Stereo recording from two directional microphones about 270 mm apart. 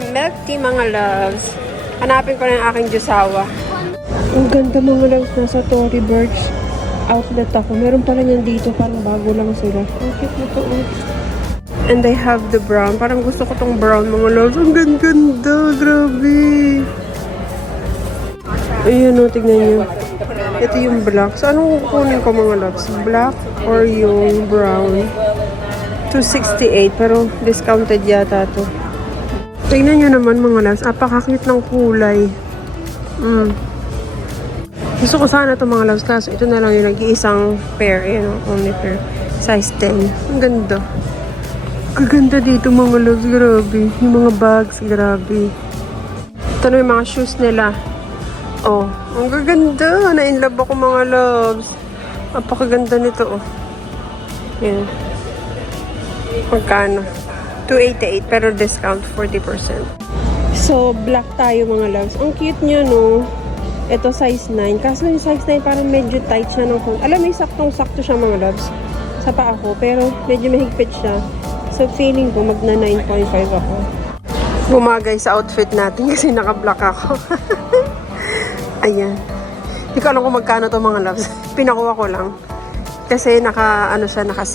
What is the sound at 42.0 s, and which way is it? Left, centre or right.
Speech, centre.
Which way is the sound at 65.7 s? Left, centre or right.
Centre.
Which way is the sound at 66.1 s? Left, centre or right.
Right.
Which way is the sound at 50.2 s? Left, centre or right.
Centre.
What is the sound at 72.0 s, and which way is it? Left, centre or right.
Speech, centre.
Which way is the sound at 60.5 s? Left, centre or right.
Right.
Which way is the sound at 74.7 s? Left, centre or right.
Centre.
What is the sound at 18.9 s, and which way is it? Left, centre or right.
Speech, centre.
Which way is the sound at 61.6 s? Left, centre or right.
Right.